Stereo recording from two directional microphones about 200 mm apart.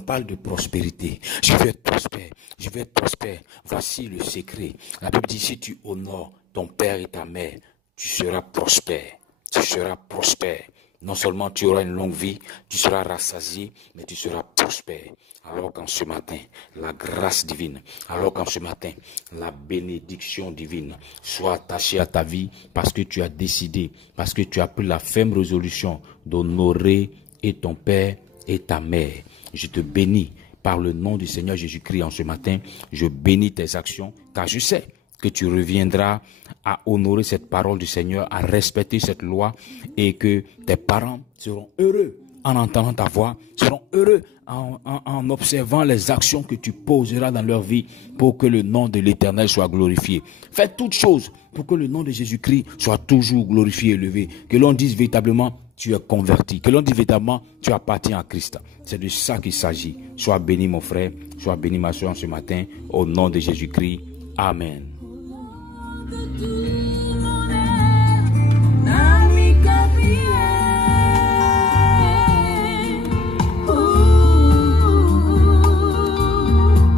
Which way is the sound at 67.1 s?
50° left (ahead or behind).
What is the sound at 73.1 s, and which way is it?
Music, 30° left (ahead or behind).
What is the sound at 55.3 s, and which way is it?
Speech, 35° left (ahead or behind).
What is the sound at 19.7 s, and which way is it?
Speech, 50° left (ahead or behind).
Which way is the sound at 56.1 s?
50° left (ahead or behind).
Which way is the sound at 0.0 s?
50° left (ahead or behind).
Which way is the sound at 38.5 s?
55° left (ahead or behind).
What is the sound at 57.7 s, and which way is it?
Speech, 50° left (ahead or behind).